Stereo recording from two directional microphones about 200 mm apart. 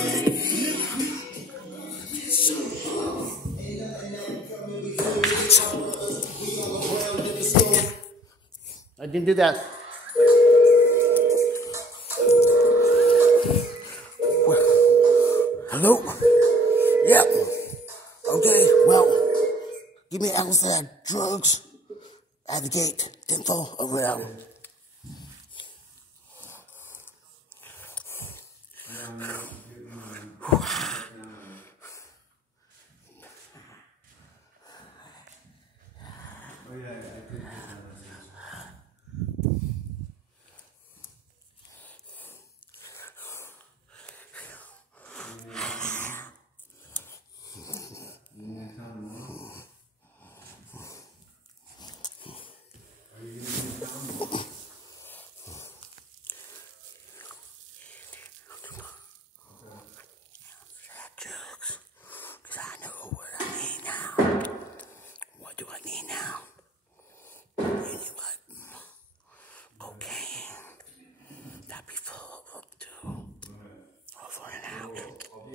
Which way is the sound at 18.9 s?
20° left (ahead or behind).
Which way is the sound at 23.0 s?
35° left (ahead or behind).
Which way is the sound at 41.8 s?
10° left (ahead or behind).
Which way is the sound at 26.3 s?
10° left (ahead or behind).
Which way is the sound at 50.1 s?
10° left (ahead or behind).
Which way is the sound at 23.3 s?
20° left (ahead or behind).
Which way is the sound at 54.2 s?
25° left (ahead or behind).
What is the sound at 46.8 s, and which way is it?
Snoring, 10° left (ahead or behind).